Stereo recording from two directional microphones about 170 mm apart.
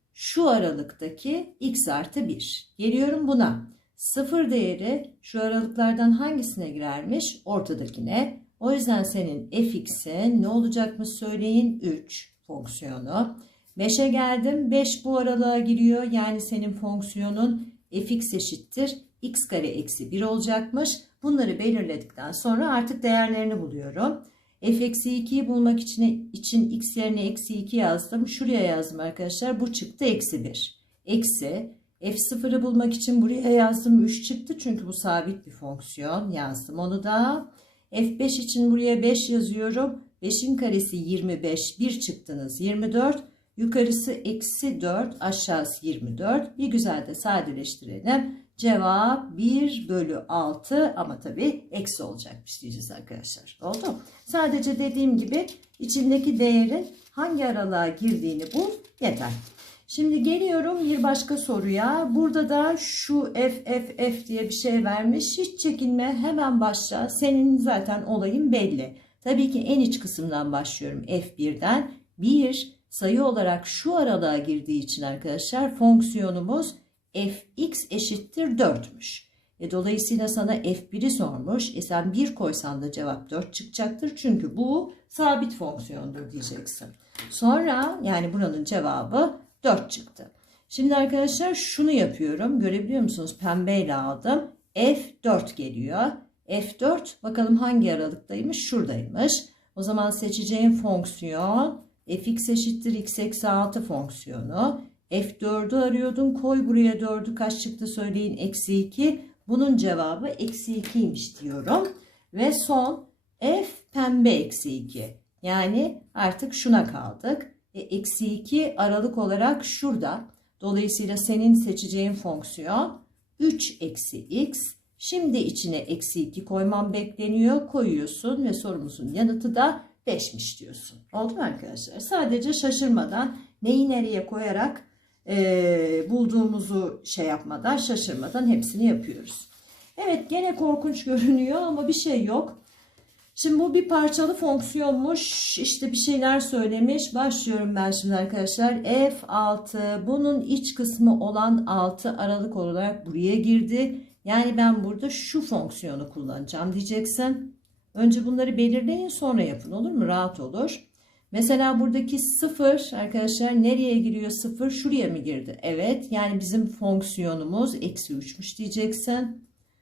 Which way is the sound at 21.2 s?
20° right (ahead or behind).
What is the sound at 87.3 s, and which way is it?
Speech, 25° right (ahead or behind).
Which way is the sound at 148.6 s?
25° right (ahead or behind).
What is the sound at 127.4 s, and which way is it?
A woman's voice, 30° right (ahead or behind).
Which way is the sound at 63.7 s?
20° right (ahead or behind).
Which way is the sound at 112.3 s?
25° right (ahead or behind).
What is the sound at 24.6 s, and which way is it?
A woman's voice, 30° right (ahead or behind).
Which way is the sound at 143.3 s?
25° right (ahead or behind).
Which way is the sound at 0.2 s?
35° right (ahead or behind).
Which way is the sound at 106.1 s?
35° right (ahead or behind).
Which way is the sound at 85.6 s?
35° right (ahead or behind).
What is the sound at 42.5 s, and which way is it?
A woman's voice, 30° right (ahead or behind).